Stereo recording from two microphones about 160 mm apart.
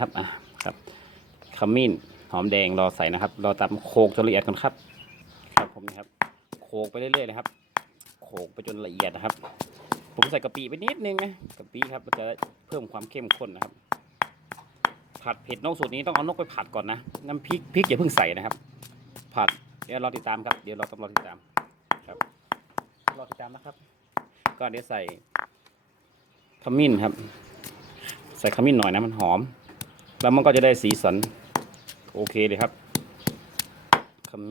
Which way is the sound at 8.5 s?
30° right (ahead or behind).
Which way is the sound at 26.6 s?
40° right (ahead or behind).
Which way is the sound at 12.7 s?
35° right (ahead or behind).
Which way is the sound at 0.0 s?
30° right (ahead or behind).